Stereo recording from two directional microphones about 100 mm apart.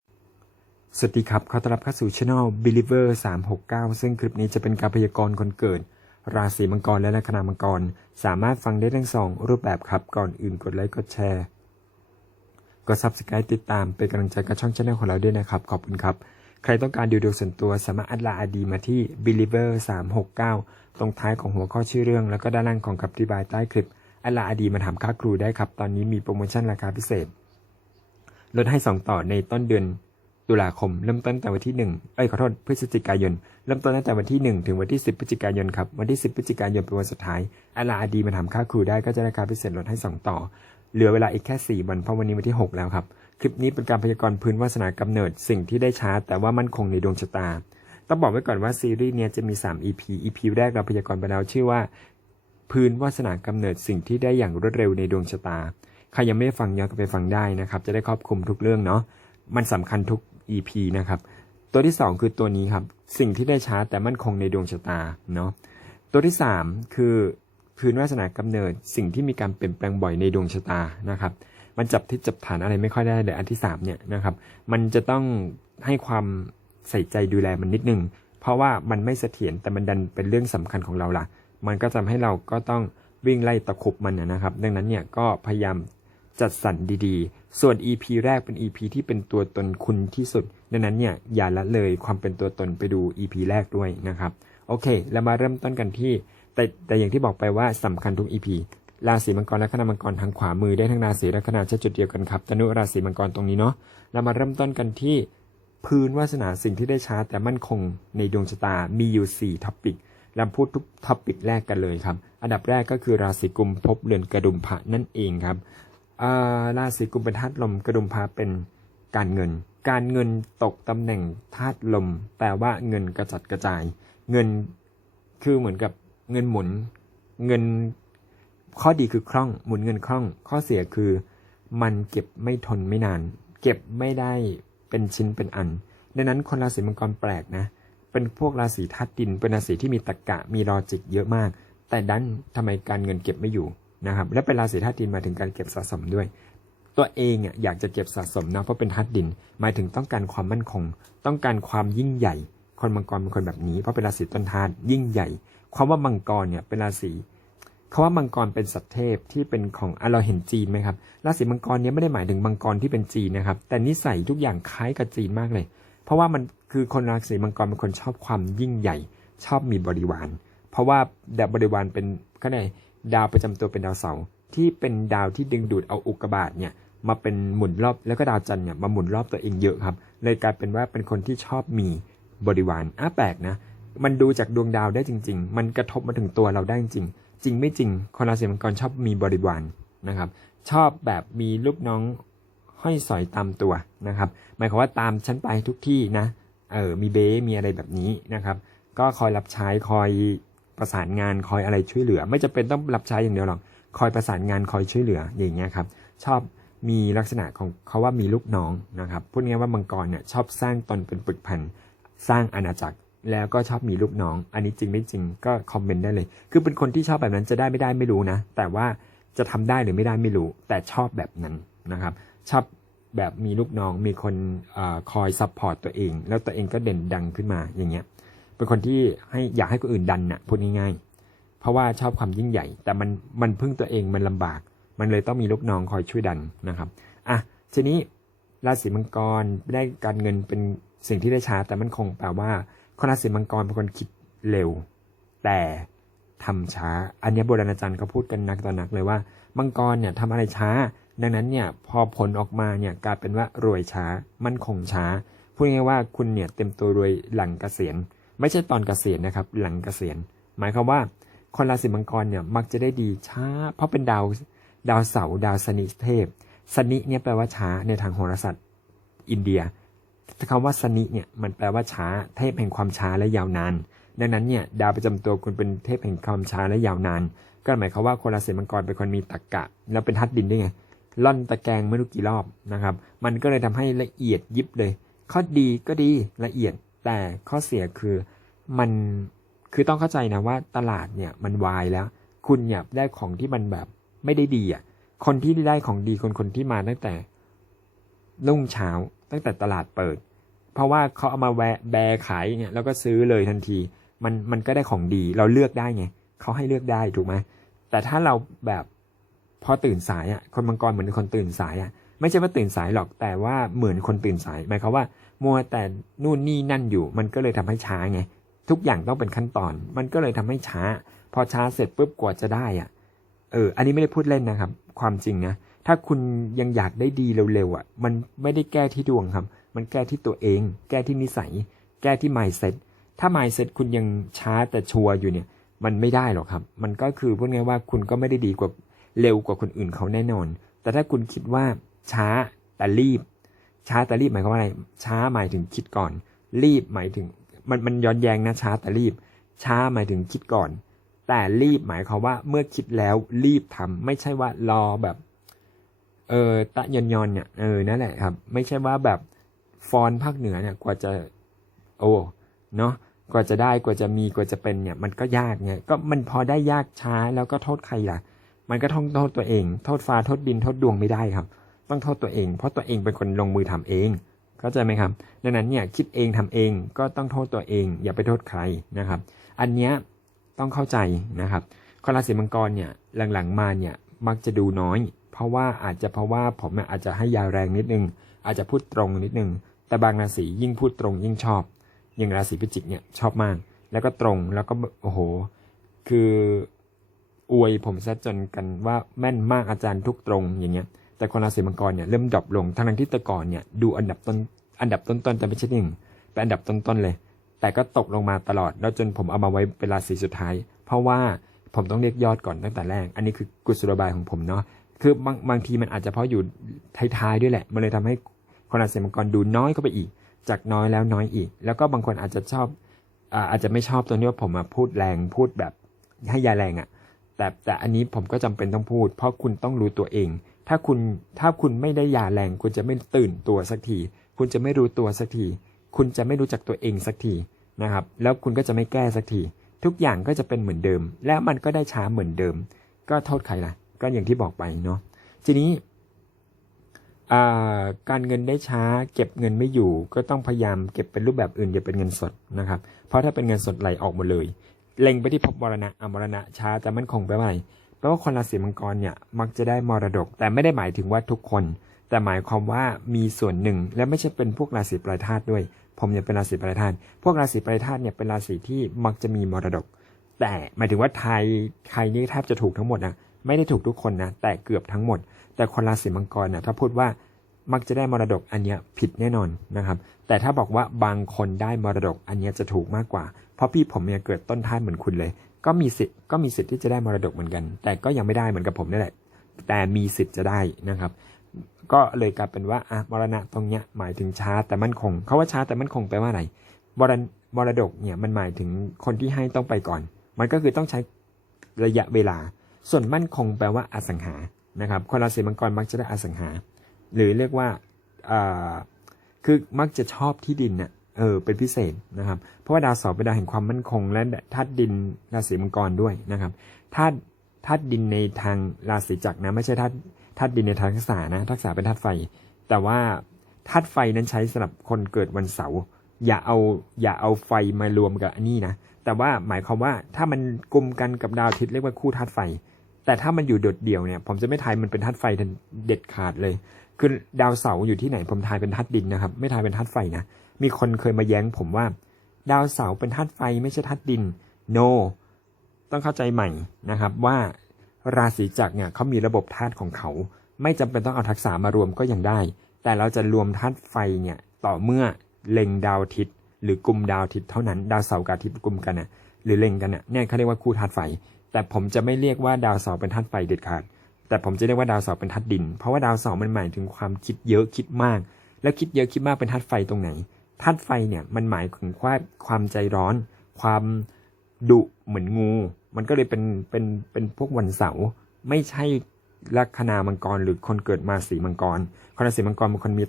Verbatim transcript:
สวัสดีครับขอต้อนรับเข้าสู่ Channel Believer สามหกเก้าซึ่งคลิปนี้จะเป็นการพยากรณ์คนเกิดราศีมังกรและลัคนามังกรสามารถฟังได้ทั้งสองรูปแบบครับก่อนอื่นกดไลค์กดแชร์กด Subscribe ติดตามเป็นกำลังใจกับช่อง Channel ของเราด้วยนะครับขอบคุณครับใครต้องการดูดวงส่วนตัวสามารถแอดไลน์ ไอ ดี มาที่ Believer สามหกเก้าตรงท้ายของหัวข้อชื่อเรื่องแล้วก็ด้านล่างของคำอธิบายใต้คลิปแอดไลน์ ไอ ดี มาถามค่าครูได้ครับตอนนี้มีโปรโมชั่นราคาพิเศษลดให้สองต่อในต้นเดือนตุลาคมเริ่มต้นแต่วันที่หนึ่งเอ้ยขอโทษพฤศจิกายนเริ่มต้นตั้งแต่วันที่หนึ่งถึงวันที่สิบพฤศจิกายนครับวันที่สิบพฤศจิกายนเป็นวันสุดท้ายแอดไลน์ ไอ ดี มาถามค่าครูได้ก็จะราคาพิเศษลดให้สองต่อเหลือเวลาอีกแค่สี่วันเพราะวันนี้วันที่หกแล้วครับคลิปนี้เป็นการพยากรณ์พื้นวาสนากำเนิดสิ่งที่ได้ช้าแต่ว่ามั่นคงในดวงชะตาต้องบอกไว้ก่อนว่าซีรีส์นี้จะมีสาม อี พี อี พี แรกเราพยากรณ์ไปแล้วชื่อว่าพื้นวาสนากำเนิดสิ่งที่ได้อย่างรวดเร็วในดวงชะตาใครยังไม่ได้ฟังย้อนกลับไปฟังได้นะครับจะได้ครอบคลุมทุกเรื่องเนาะมันสำคัญทุก อี พี นะครับตัวที่สองคือตัวนี้ครับสิ่งที่ได้ช้าแต่มั่นคงในดวงชะตาเนาะตัวที่สามคือพื้นวาสนากำเนิดสิ่งที่มีการเปลี่ยนแปลงบ่อยในดวงชะตานะครับมันจับทิศจับฐานอะไรไม่ค่อยได้แต่อันที่สามเนี่ยนะครับมันจะต้องให้ความใส่ใจดูแลมันนิดนึงเพราะว่ามันไม่เสถียรแต่มันดันเป็นเรื่องสำคัญของเราล่ะมันก็ทำให้เราก็ต้องวิ่งไล่ตะคุบมันนะครับดังนั้นเนี่ยก็พยายามจัดสรรดีๆส่วน อี พี แรกเป็น อี พี ที่เป็นตัวตนคุณที่สุดดังนั้นเนี่ยอย่าละเลยความเป็นตัวตนไปดู อี พี แรกด้วยนะครับโอเคแล้วมาเริ่มต้นกันที่แต่แต่อย่างที่บอกไปว่าสำคัญทุก อี พี ราศีมังกรและลัคนามังกรทางขวามือได้ทั้งราศีลัคนาใช้จุดเดียวกันครับตนุราศีมังกรตรงนี้เนาะแล้วมาเริ่มต้นกันที่พื้นวาสนาสิ่งที่ได้ช้าแต่มั่นคงในดวงชะตามีอยู่สี่ท็อปิกเราพูดทุกท็อปิกแรกกันเลยครับอันดับแรกก็คือราศีกุมภพเรือนกระดุมพระนั่นเองครับราศีกุมเป็นธาตุลมกระดุมพระเป็นการเงินการเงินตกตำแหน่งธาตุลมแปลว่าเงินกระจัดกระจายเงินคือเหมือนกับเงินหมุนเงินข้อดีคือคล่องหมุนเงินคล่องข้อเสียคือมันเก็บไม่ทนไม่นานเก็บไม่ได้เป็นชิ้นเป็นอันดังนั้นคนราศีมังกรแปลกนะเป็นพวกราศีธาตุดินเป็นราศีที่มีตรรกะมีลอจิกเยอะมากแต่ดันทำไมการเงินเก็บไม่อยู่นะครับและเป็นราศีธาตุดินมาถึงการเก็บสะสมด้วยตัวเองอ่ะอยากจะเก็บสะสมนะเพราะเป็นธาตุดินหมายถึงต้องการความมั่นคงต้องการความยิ่งใหญ่คนมังกรเป็นคนแบบนี้เพราะเป็นราศีต้นธาตุยิ่งใหญ่ความว่ามังกรเนี่ยเป็นราศี เพราะว่ามังกรเป็นสัตว์เทพที่เป็นของอ่ะเราเห็นจีนไหมครับราศีมังกรนี้ไม่ได้หมายถึงมังกรที่เป็นจีนนะครับแต่นิสัยทุกอย่างคล้ายกับจีนมากเลยเพราะว่ามันคือคนราศีมังกรเป็นคนชอบความยิ่งใหญ่ชอบมีบริวารเพราะว่าดาวบริวารเป็นก็ได้ดาวประจำตัวเป็นดาวเสาร์ที่เป็นดาวที่ดึงดูดเอาอุกกาบาตเนี่ยมาเป็นหมุนรอบแล้วก็ดาวจันทร์เนี่ยมาหมุนรอบตัวเองเยอะครับเลยกลายเป็นว่าเป็นคนที่ชอบมีบริวารอ่ะแปลกนะมันดูจากดวงดาวได้จริงๆมันกระทบมาถึงตัวเราได้จริงจริงไม่จริงคนราศีมังกรชอบมีบริวารนะครับชอบแบบมีลูกน้องห้อยสอยตามตัวนะครับหมายความว่าตามฉันไปทุกที่นะเออมีเบ้มีอะไรแบบนี้นะครับก็คอยรับใช้คอยประสานงานคอยอะไรช่วยเหลือไม่จำเป็นต้องรับใช้อย่างเดียวหรอกคอยประสานงานคอยช่วยเหลืออย่างเงี้ยครับชอบมีลักษณะของเขาว่ามีลูกน้องนะครับพูดง่ายว่ามังกรเนี่ยชอบสร้างตนเป็นปึกพันสร้างอาณาจักรแล้วก็ชอบมีลูกน้องอันนี้จริงไม่จริงก็คอมเมนต์ได้เลยคือเป็นคนที่ชอบแบบนั้นจะได้ไม่ได้ไม่รู้นะแต่ว่าจะทำได้หรือไม่ได้ไม่รู้แต่ชอบแบบนั้นนะครับชอบแบบมีลูกน้องมีคนเอ่อคอยซัพพอร์ตตัวเองแล้วตัวเองก็เด่นดังขึ้นมาอย่างเงี้ยเป็นคนที่ให้อยากให้คนอื่นดันน่ะพูดง่ายๆเพราะว่าชอบความยิ่งใหญ่แต่มันมันพึ่งตัวเองมันลำบากมันเลยต้องมีลูกน้องคอยช่วยดันนะครับอ่ะทีนี้ราศีมังกรได้การเงินเป็นสิ่งที่ได้ช้าแต่มันคงแปลว่าคนราศีมังกรเป็นคนคิดเร็วแต่ทำช้าอันนี้โบราณอาจารย์เขาพูดกันนักต่อนักเลยว่ามังกรเนี่ยทำอะไรช้าดังนั้นเนี่ยพอผลออกมาเนี่ยกลายเป็นว่ารวยช้ามั่นคงช้าพูดง่ายๆว่าคุณเนี่ยเต็มตัวรวยหลังเกษียณไม่ใช่ตอนเกษียณนะครับหลังเกษียณหมายความว่าคนราศีมังกรเนี่ยมักจะได้ดีช้าเพราะเป็นดาวดาวเสาร์ดาวสนิเทพสนิเนี่ยแปลว่าช้าในทางโหราศาสตร์อินเดียคำว่าสนิเนี่ยมันแปลว่าช้าเทพแห่งความช้าและยาวนานดังนั้นเนี่ยดาวประจำตัวคุณเป็นเทพแห่งความช้าและยาวนานก็หมายความว่าคนราศีมังกรเป็นคนมีตรรกะแล้วเป็นธาตุดินได้ไงล่อนตะแกรงไม่รู้กี่รอบนะครับมันก็เลยทำให้ละเอียดยิบเลยข้อดีก็ดีละเอียดแต่ข้อเสียคือมันคือต้องเข้าใจนะว่าตลาดเนี่ยมันวายแล้วคุณเนี่ยได้ของที่มันแบบไม่ได้ดีอ่ะคนที่ได้ของดีคนคนที่มาตั้งแต่รุ่งเช้าตั้งแต่ตลาดเปิดเพราะว่าเขาเอามาแวะแบขายเนี่ยแล้วก็ซื้อเลยทันทีมันมันก็ได้ของดีเราเลือกได้ไงเขาให้เลือกได้ถูกไหมแต่ถ้าเราแบบ พอตื่นสายอ่ะคนมังกรเหมือนคนตื่นสายอ่ะไม่ใช่ว่าตื่นสายหรอกแต่ว่าเหมือนคนตื่นสายหมายความว่ามัวแต่นู่นนี่นั่นอยู่มันก็เลยทำให้ช้าไงทุกอย่างต้องเป็นขั้นตอนมันก็เลยทำให้ช้าพอช้าเสร็จปุ๊บกว่าจะได้อ่ะเอออันนี้ไม่ได้พูดเล่นนะครับความจริงนะถ้าคุณยังอยากได้ดีเร็วๆอ่ะมันไม่ได้แก้ที่ดวงครับมันแก้ที่ตัวเองแก้ที่นิสัยแก้ที่ mindset ถ้า mindset คุณยังช้าแต่ชัวร์อยู่เนี่ยมันไม่ได้หรอกครับมันก็คือพูดง่ายว่าคุณก็ไม่ได้ดีกว่าเร็วกว่าคนอื่นเขาแน่นอนแต่ถ้าคุณคิดว่าช้าแต่รีบช้าแต่รีบหมายความว่าอะไรช้าหมายถึงคิดก่อนรีบหมายถึงมันมันย้อนแย้งนะช้าแต่รีบช้าหมายถึงคิดก่อนแต่รีบหมายความว่าเมื่อคิดแล้วรีบทำไม่ใช่ว่ารอแบบเออตะยอนยอนเนี่ยเออนั่นแหละครับไม่ใช่ว่าแบบฟอนภาคเหนือเนี่ยกว่าจะโอ้เนาะกว่าจะได้กว่าจะมีกว่าจะเป็นเนี่ยมันก็ยากไงก็มันพอได้ยากช้าแล้วก็โทษใครล่ะมันก็ต้องโทษตัวเองโทษฟ้าโทษดินโทษดวงไม่ได้ครับต้องโทษตัวเองเพราะตัวเองเป็นคนลงมือทำเองเข้าใจไหมครับดังนั้นเนี่ยคิดเองทำเองก็ต้องโทษตัวเองอย่าไปโทษใครนะครับอันเนี้ยต้องเข้าใจนะครับคนราศีมังกรเนี่ยหลังๆมาเนี่ยมักจะดูน้อยเพราะว่าอาจจะเพราะว่าผมอาจจะให้ยาแรงนิดนึงอาจจะพูดตรงนิดนึงแต่บางราศียิ่งพูดตรงยิ่งชอบอย่างราศีพิจิกเนี่ยชอบมากแล้วก็ตรงแล้วก็โอ้โหคืออวยผมซะจนกันว่าแม่นมากอาจารย์ทุกตรงอย่างเงี้ยแต่คนราศีมังกรเนี่ยเริ่มดรอปลงทั้งที่แต่ก่อนเนี่ยดูอันดับต้นอันดับต้นๆแต่ไม่ใช่หนึ่งเป็นอันดับต้นๆเลยแต่ก็ตกลงมาตลอดแล้วจนผมเอามาไว้เป็นราศีสุดท้ายเพราะว่าผมต้องเรียกยอดก่อนตั้งแต่แรกอันนี้คือกุศโลบายของผมเนาะคือบางบางทีมันอาจจะเพราะอยู่ท้ายๆด้วยแหละมันเลยทำให้คนราศีมังกรดูน้อยเข้าไปอีกจากน้อยแล้วน้อยอีกแล้วก็บางคนอาจจะชอบอ่าอาจจะไม่ชอบตัวนี้ว่าผมมาพูดแรงพูดแบบให้ยาแรงอ่ะแต่แต่อันนี้ผมก็จำเป็นต้องพูดเพราะคุณต้องรู้ตัวเองถ้าคุณถ้าคุณไม่ได้ยาแรงคุณจะไม่ตื่นตัวสักทีคุณจะไม่รู้ตัวสักทีคุณจะไม่รู้จักตัวเองสักทีนะครับแล้วคุณก็จะไม่แก้สักทีทุกอย่างก็จะเป็นเหมือนเดิมและมันก็ได้ช้าเหมือนเดิมก็โทษใครล่ะก็อย่างที่บอกไปเนาะทีนี้การเงินได้ช้าเก็บเงินไม่อยู่ก็ต้องพยายามเก็บเป็นรูปแบบอื่นอย่าเป็นเงินสดนะครับเพราะถ้าเป็นเงินสดไหลออกหมดเลยเล็งไปที่ภพมรณะอ่ะมรณะช้าแต่มั่นคงไปไหมแปลว่าคนราศีมังกรเนี่ยมักจะได้มรดกแต่ไม่ได้หมายถึงว่าทุกคนแต่หมายความว่ามีส่วนหนึ่งและไม่ใช่เป็นพวกราศีปลายธาตุด้วยผมเนี่ยเป็นราศีปลายธาตุพวกราศีปลายธาตุเนี่ยเป็นราศีที่มักจะมีมรดกแต่หมายถึงว่าไทยไทยนี่แทบจะถูกทั้งหมดนะไม่ได้ถูกทุกคนนะแต่เกือบทั้งหมดแต่คนราศีมังกรเนี่ยถ้าพูดว่ามักจะได้มรดกอันเนี้ยผิดแน่นอนนะครับแต่ถ้าบอกว่าบางคนได้มรดกอันเนี้ยจะถูกมากกว่าเพราะพี่ผมเนี่ยเกิดต้นธาตุเหมือนคุณเลยก็มีสิทธิ์ก็มีสิทธิ์ที่จะได้มรดกเหมือนกันแต่ก็ยังไม่ได้เหมือนกับผมนี่แหละแต่มีสิทธิ์จะได้นะครับก็เลยกลายเป็นว่าอ่ะมรณะตรงเนี้ยหมายถึงช้าแต่มั่นคงเขาว่าช้าแต่มั่นคงแปลว่าอะไรมรมรดกเนี่ยมันหมายถึงคนที่ให้ต้องไปก่อนมันก็คือต้องใช้ระยะเวลาส่วนมั่นคงแปลว่าอสังหานะครับคนราศีมังกรมักจะได้อสังหาหรือเรียกว่าอ่าคือมักจะชอบที่ดินเนี่ยเออเป็นพิเศษนะครับเพราะว่าดาวเสาร์เป็นดาวแห่งความมั่นคงและธาตุดินราศีมังกรด้วยนะครับธาตุธาตุดินในทางราศีจักรนะไม่ใช่ธาตุธาตุดินในทางทักษะนะทักษะเป็นธาตุไฟแต่ว่าธาตุไฟนั้นใช้สำหรับคนเกิดวันเสาร์อย่าเอาอย่าเอาไฟมารวมกับอันนี้นะแต่ว่าหมายความว่าถ้ามันกลุ่มกันกับดาวอาทิตย์เรียกว่าคู่ธาตุไฟแต่ถ้ามันอยู่โดดเดี่ยวเนี่ยผมจะไม่ทายมันเป็นธาตุไฟเด็ดขาดเลยคือดาวเสาร์อยู่ที่ไหนผมทายเป็นธาตุดินนะครับไม่ทายเป็นธาตุไฟนะมีคนเคยมาแย้งผมว่าดาวเสาร์เป็นธาตุไฟไม่ใช่ธาตุดิน no ต้องเข้าใจใหม่นะครับว่าราศีจักรเนี่ยเขามีระบบธาตุของเขาไม่จำเป็นต้องเอาทักษะมารวมก็ยังได้แต่เราจะรวมธาตุไฟเนี่ยต่อเมื่อเล็งดาวอาทิตย์หรือกลุ่มดาวอาทิตย์เท่านั้นดาวเสาร์กับอาทิตย์กลุ่มกันน่ะหรือเล็งกันน่ะเนี่ยเขาเรียกว่าคู่ธาตุไฟแต่ผมจะไม่เรียกว่าดาวเสาร์เป็นธาตุไฟเด็ดขาดแต่ผมจะเรียกว่าดาวเสาร์เป็นธาตุดินเพราะว่าดาวเสาร์มันหมายถึงความคิดเยอะคิดมากแล้วคิดเยอะคิดมากเป็นธาตุไฟตรงไหนธาตุไฟเนี่ยมันหมายถึงว่าความใจร้อนความดุเหมือนงูมันก็เลยเป็นเป็นเป็นพวกวันเสาร์ไม่ใช่ลัคนามังกรหรือคนเกิดมาสีมังกรคนราศีมังกรเป็นคนมี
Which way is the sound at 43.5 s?
30° left (ahead or behind).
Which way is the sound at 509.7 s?
25° left (ahead or behind).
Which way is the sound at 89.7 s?
50° left (ahead or behind).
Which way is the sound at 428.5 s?
30° left (ahead or behind).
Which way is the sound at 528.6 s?
25° left (ahead or behind).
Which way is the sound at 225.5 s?
20° left (ahead or behind).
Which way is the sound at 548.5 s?
50° left (ahead or behind).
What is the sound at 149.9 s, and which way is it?
Speech, 30° left (ahead or behind).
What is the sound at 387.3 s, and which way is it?
Speech, 25° left (ahead or behind).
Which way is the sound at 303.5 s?
35° left (ahead or behind).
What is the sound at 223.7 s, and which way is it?
Speech, 30° left (ahead or behind).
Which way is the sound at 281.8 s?
20° left (ahead or behind).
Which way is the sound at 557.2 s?
35° left (ahead or behind).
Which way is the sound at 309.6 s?
45° left (ahead or behind).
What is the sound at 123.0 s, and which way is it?
Speech, 40° left (ahead or behind).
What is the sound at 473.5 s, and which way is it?
Speech, 55° left (ahead or behind).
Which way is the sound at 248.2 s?
45° left (ahead or behind).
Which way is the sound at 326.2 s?
35° left (ahead or behind).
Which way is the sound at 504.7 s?
30° left (ahead or behind).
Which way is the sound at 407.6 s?
40° left (ahead or behind).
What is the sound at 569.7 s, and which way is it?
Speech, 15° left (ahead or behind).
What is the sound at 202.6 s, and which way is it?
Speech, 5° right (ahead or behind).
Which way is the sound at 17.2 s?
30° left (ahead or behind).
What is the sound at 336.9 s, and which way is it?
Speech, 30° left (ahead or behind).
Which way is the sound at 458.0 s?
25° left (ahead or behind).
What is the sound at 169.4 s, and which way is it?
Speech, 30° left (ahead or behind).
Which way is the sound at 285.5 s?
20° left (ahead or behind).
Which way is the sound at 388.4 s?
60° left (ahead or behind).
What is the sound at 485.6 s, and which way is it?
Speech, 20° left (ahead or behind).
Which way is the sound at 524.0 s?
20° left (ahead or behind).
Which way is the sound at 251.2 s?
35° left (ahead or behind).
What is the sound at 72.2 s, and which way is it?
Speech, 10° left (ahead or behind).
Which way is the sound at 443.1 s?
30° left (ahead or behind).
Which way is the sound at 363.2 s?
40° left (ahead or behind).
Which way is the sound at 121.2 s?
35° left (ahead or behind).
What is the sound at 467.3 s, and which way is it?
Speech, 35° left (ahead or behind).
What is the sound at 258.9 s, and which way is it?
Speech, 45° left (ahead or behind).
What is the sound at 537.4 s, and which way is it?
Speech, 35° left (ahead or behind).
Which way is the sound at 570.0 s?
30° left (ahead or behind).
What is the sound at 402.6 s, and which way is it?
Speech, 20° left (ahead or behind).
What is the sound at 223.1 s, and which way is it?
Speech, 55° left (ahead or behind).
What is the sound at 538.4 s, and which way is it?
A man's voice, 15° left (ahead or behind).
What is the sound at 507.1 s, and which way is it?
Speech, 35° left (ahead or behind).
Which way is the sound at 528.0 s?
50° left (ahead or behind).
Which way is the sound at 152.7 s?
40° left (ahead or behind).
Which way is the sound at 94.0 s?
20° left (ahead or behind).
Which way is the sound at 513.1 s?
25° left (ahead or behind).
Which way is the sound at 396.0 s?
70° left (ahead or behind).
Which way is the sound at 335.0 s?
30° left (ahead or behind).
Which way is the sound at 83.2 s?
25° left (ahead or behind).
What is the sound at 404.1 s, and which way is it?
Speech, 35° left (ahead or behind).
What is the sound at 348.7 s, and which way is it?
Speech, 35° left (ahead or behind).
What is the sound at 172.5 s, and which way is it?
Speech, 50° left (ahead or behind).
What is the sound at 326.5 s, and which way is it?
Speech, 30° left (ahead or behind).